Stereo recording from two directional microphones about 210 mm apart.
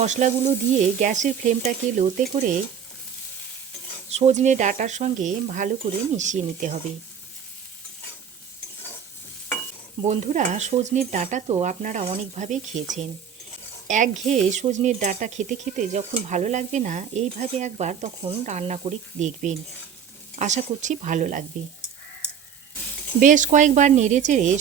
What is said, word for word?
মশলাগুলো দিয়ে গ্যাসের ফ্লেমটাকে লোতে করে সজনে ডাঁটার সঙ্গে ভালো করে মিশিয়ে নিতে হবে। বন্ধুরা, সজনের ডাঁটা তো আপনারা অনেকভাবে খেয়েছেন। একঘেয়ে সজনের ডাঁটা খেতে খেতে যখন ভালো লাগবে না, এইভাবে একবার তখন রান্না করে দেখবেন, আশা করছি ভালো লাগবে। বেশ কয়েকবার নেড়ে চেড়ে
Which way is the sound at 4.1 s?
30° right (ahead or behind).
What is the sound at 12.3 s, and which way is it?
Cutlery, 35° right (ahead or behind).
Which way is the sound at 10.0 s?
35° right (ahead or behind).